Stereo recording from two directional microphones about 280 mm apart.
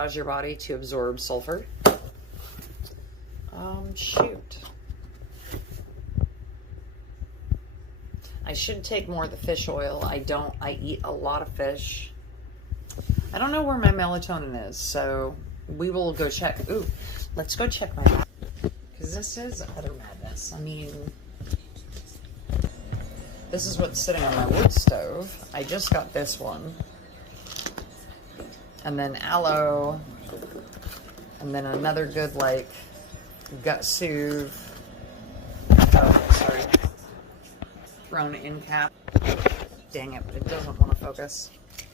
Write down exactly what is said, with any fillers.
Allows your body to absorb sulfur. Um, shoot. I should take more of the fish oil. I don't. I eat a lot of fish. I don't know where my melatonin is, so we will go check. Ooh, let's go check my body. Because this is utter madness. I mean, this is what's sitting on my wood stove. I just got this one. And then aloe. And then another good, like, gut soothe. Oh, sorry. Thrown in cap. Dang it, but it doesn't want to focus.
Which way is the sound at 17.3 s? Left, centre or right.
Centre.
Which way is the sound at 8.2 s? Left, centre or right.
Centre.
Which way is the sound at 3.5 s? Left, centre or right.
Centre.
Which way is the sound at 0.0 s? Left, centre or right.
Centre.